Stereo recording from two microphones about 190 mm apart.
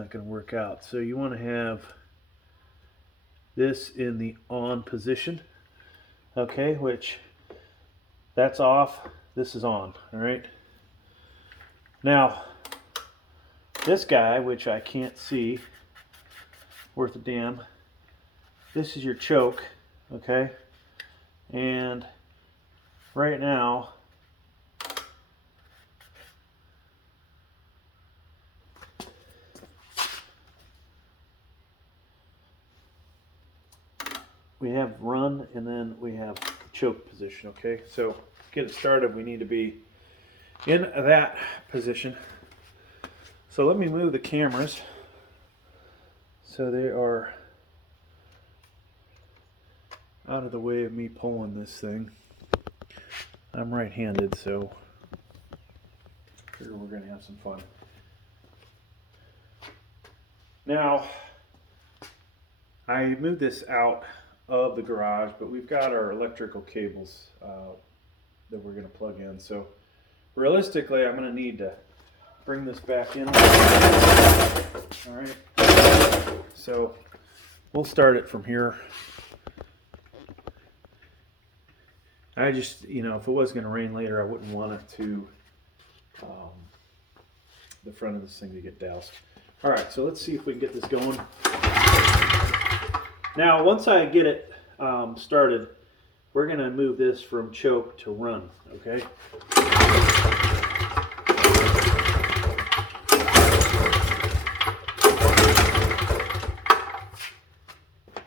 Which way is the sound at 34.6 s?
25° right (ahead or behind).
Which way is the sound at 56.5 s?
60° left (ahead or behind).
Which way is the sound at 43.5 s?
45° right (ahead or behind).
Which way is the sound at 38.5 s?
50° right (ahead or behind).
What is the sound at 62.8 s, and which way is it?
Speech, 75° right (ahead or behind).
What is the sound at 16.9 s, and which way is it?
Speech, 25° right (ahead or behind).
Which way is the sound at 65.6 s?
55° right (ahead or behind).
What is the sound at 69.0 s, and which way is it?
Speech, 55° right (ahead or behind).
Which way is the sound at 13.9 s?
30° right (ahead or behind).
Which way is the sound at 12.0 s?
30° right (ahead or behind).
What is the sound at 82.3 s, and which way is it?
Speech, 90° right.